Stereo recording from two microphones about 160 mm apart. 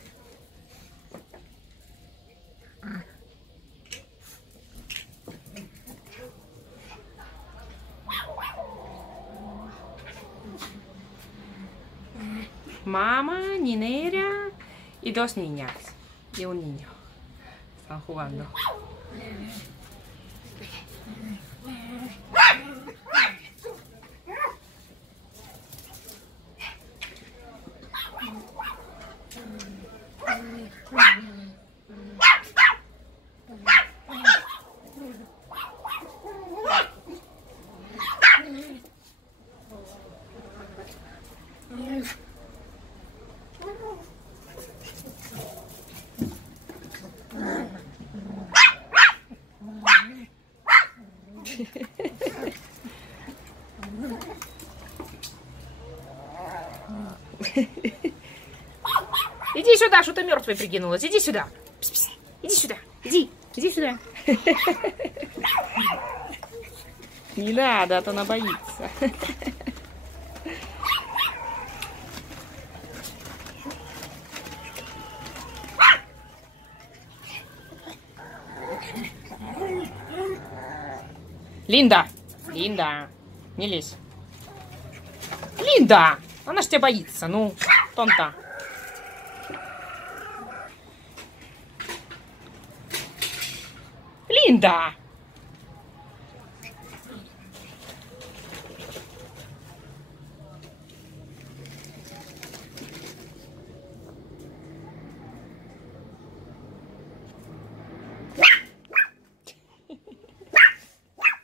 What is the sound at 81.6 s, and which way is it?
Speech, centre (ahead or behind).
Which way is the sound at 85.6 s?
Centre (ahead or behind).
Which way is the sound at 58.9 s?
20° left (ahead or behind).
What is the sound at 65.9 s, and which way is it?
Dog, 35° left (ahead or behind).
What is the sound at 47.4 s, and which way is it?
Roaring cats, 30° left (ahead or behind).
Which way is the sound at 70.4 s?
5° left (ahead or behind).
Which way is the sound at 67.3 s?
10° left (ahead or behind).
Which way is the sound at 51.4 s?
5° left (ahead or behind).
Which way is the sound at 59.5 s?
5° left (ahead or behind).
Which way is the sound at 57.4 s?
5° left (ahead or behind).